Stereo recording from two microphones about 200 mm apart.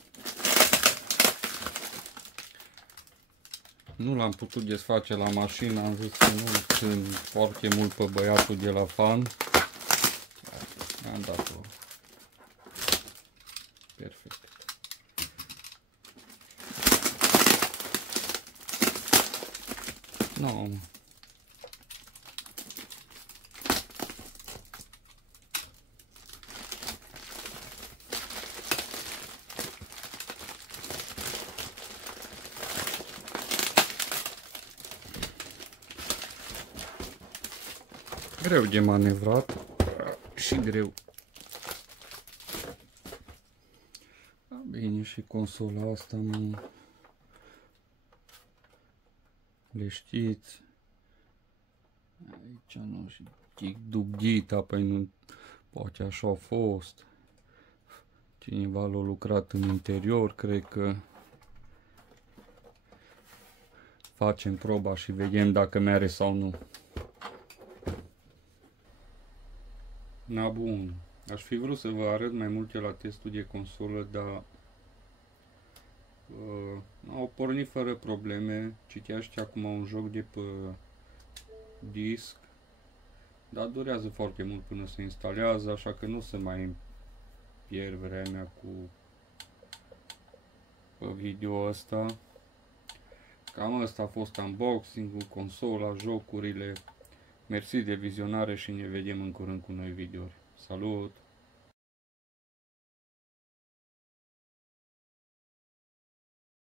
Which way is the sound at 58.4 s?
55° right (ahead or behind).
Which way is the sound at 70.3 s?
40° right (ahead or behind).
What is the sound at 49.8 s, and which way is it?
Speech, 50° right (ahead or behind).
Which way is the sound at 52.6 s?
40° right (ahead or behind).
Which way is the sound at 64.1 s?
60° right (ahead or behind).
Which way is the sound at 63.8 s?
55° right (ahead or behind).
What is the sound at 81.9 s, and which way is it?
Speech, 45° right (ahead or behind).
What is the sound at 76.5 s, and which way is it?
Speech, 45° right (ahead or behind).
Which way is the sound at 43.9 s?
55° right (ahead or behind).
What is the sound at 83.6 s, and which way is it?
Speech, 45° right (ahead or behind).